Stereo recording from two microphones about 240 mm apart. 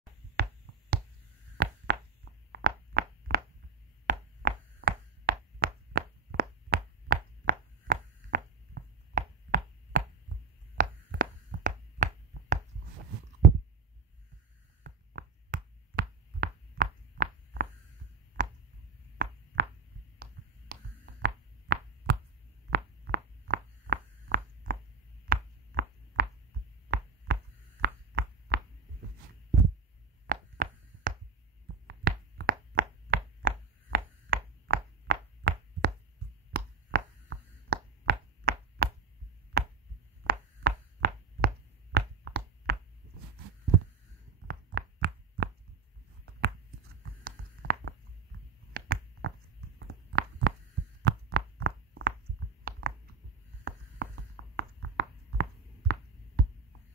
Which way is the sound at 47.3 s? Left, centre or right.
Right.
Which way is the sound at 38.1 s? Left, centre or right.
Right.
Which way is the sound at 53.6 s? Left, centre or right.
Right.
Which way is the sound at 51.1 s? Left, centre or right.
Right.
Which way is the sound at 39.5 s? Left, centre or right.
Right.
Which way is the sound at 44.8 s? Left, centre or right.
Right.